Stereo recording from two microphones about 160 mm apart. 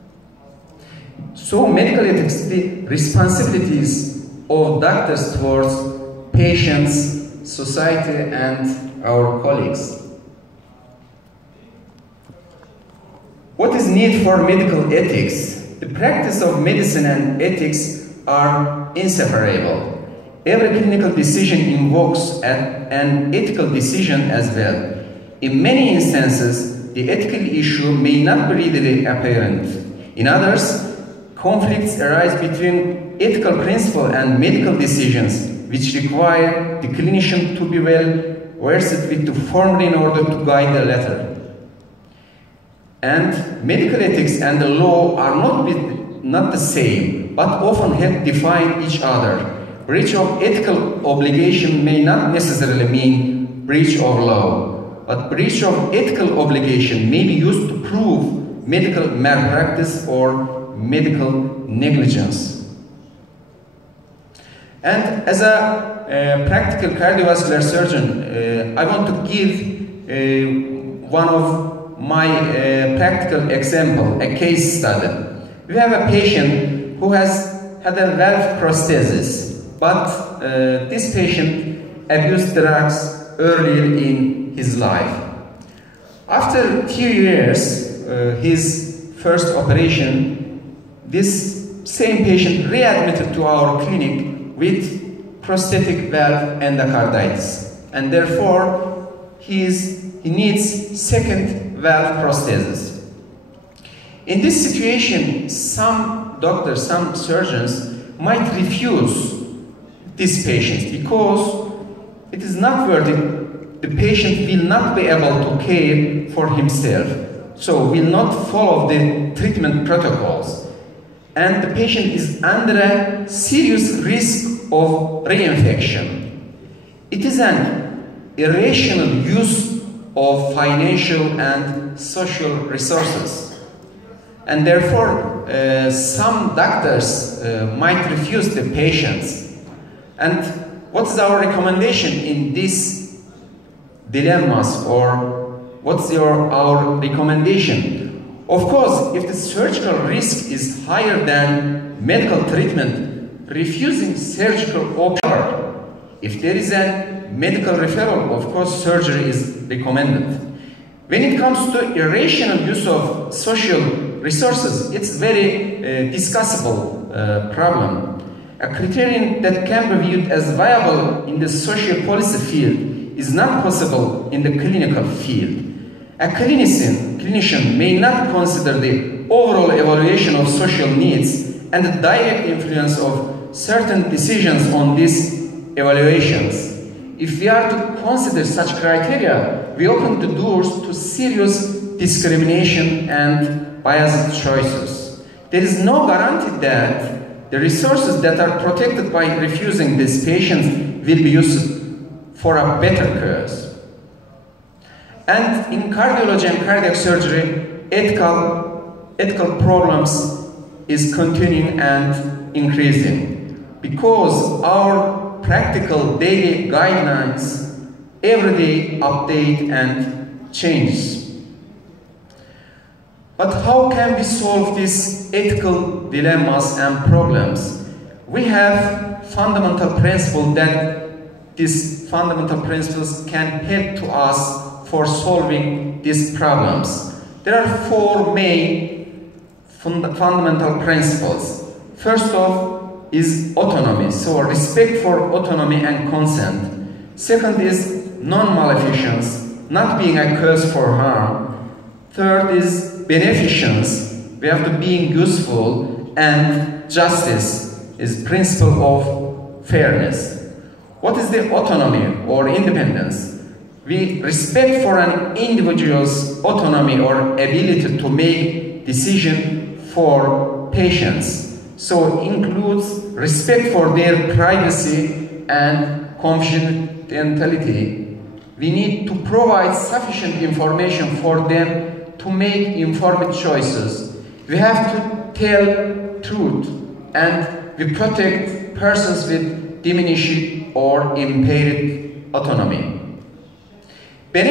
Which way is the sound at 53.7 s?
70° left (ahead or behind).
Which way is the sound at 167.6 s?
75° left (ahead or behind).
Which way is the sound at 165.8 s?
70° left (ahead or behind).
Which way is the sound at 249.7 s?
70° left (ahead or behind).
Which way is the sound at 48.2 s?
70° left (ahead or behind).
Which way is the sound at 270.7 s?
75° left (ahead or behind).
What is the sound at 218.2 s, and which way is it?
A man's voice, 70° left (ahead or behind).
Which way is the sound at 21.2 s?
70° left (ahead or behind).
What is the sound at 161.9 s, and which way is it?
A man's voice, 70° left (ahead or behind).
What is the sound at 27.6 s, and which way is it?
Speech, 75° left (ahead or behind).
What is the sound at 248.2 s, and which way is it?
Speech, 70° left (ahead or behind).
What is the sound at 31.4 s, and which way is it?
Speech, 75° left (ahead or behind).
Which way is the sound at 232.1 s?
75° left (ahead or behind).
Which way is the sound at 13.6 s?
70° left (ahead or behind).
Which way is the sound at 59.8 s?
70° left (ahead or behind).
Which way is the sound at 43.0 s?
70° left (ahead or behind).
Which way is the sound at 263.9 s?
70° left (ahead or behind).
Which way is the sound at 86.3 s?
75° left (ahead or behind).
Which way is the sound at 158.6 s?
70° left (ahead or behind).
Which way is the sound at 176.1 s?
75° left (ahead or behind).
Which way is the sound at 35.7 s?
70° left (ahead or behind).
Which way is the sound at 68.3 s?
70° left (ahead or behind).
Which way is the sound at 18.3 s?
70° left (ahead or behind).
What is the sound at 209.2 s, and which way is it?
A man's voice, 75° left (ahead or behind).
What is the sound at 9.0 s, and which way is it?
A man's voice, 70° left (ahead or behind).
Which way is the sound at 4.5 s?
75° left (ahead or behind).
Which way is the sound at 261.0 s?
75° left (ahead or behind).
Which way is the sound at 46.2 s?
70° left (ahead or behind).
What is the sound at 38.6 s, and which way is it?
Speech, 75° left (ahead or behind).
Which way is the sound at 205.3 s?
75° left (ahead or behind).